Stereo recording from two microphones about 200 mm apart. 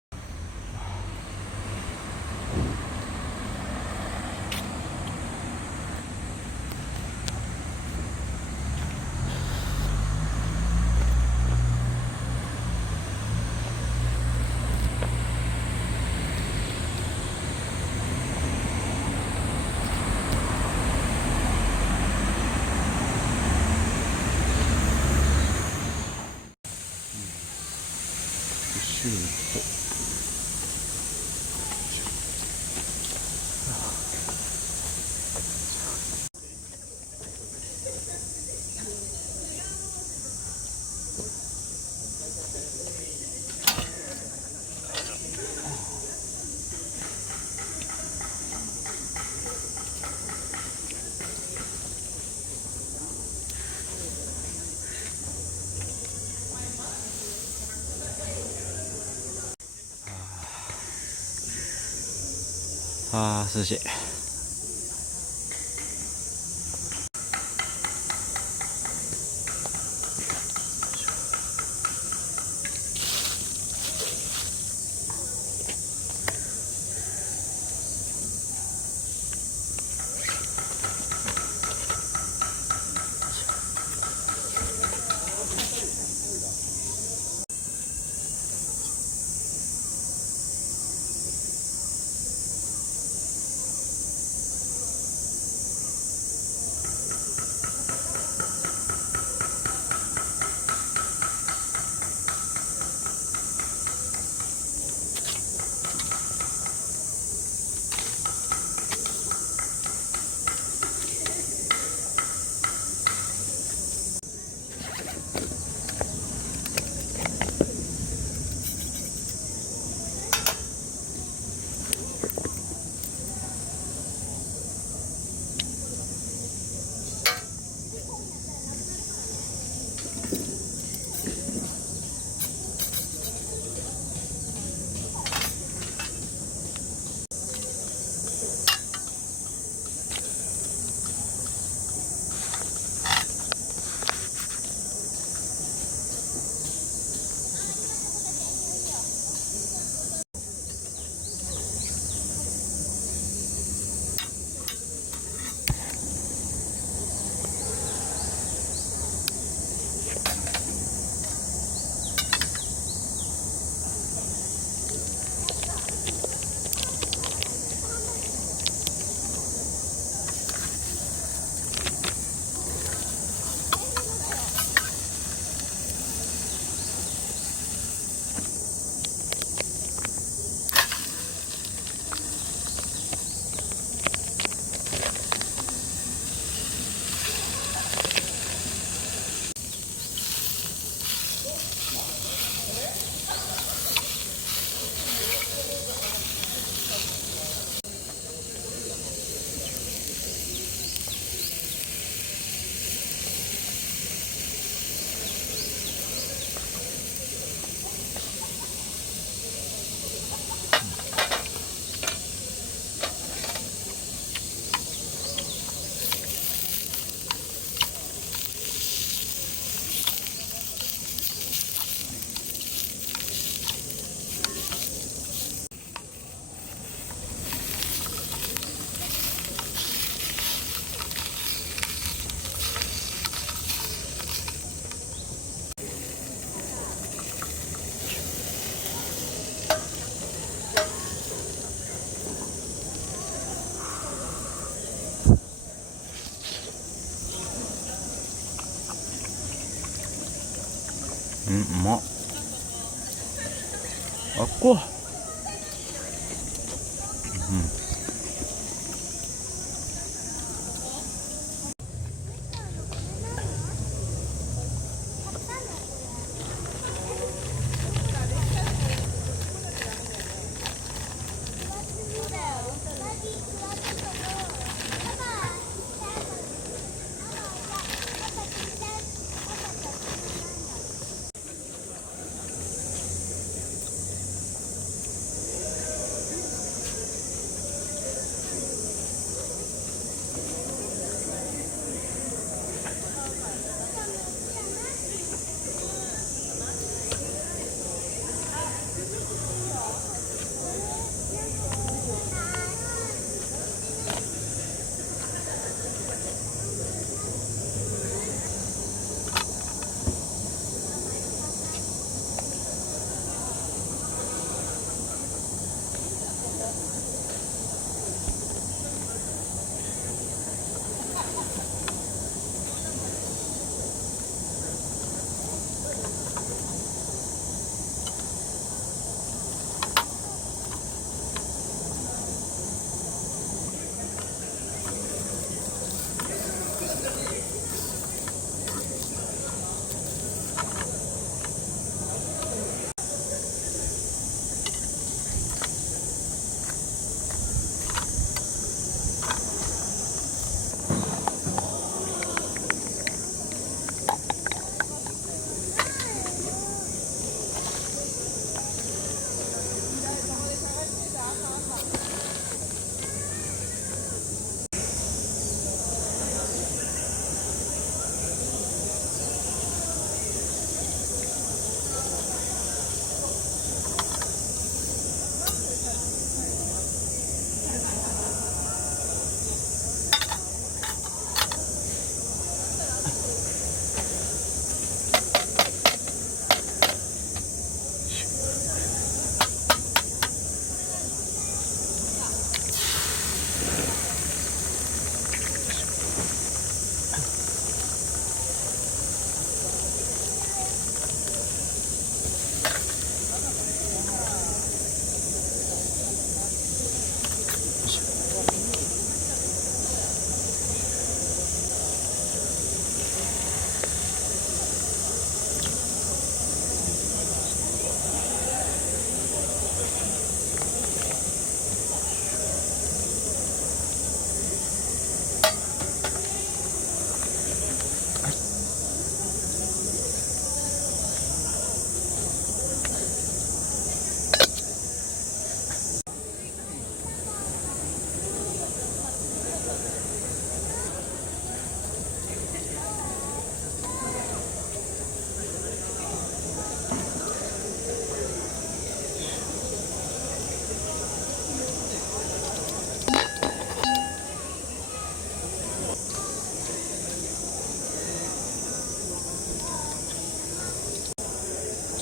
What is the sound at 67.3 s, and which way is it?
Hammer, 55° right (ahead or behind).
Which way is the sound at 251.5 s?
10° right (ahead or behind).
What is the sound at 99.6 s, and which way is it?
Hammer, 55° right (ahead or behind).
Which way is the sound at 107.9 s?
50° right (ahead or behind).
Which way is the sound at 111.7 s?
50° right (ahead or behind).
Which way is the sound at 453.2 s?
40° left (ahead or behind).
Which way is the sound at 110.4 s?
50° right (ahead or behind).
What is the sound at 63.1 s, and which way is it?
Speech, centre (ahead or behind).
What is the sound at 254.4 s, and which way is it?
Speech, 10° right (ahead or behind).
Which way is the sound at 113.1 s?
55° right (ahead or behind).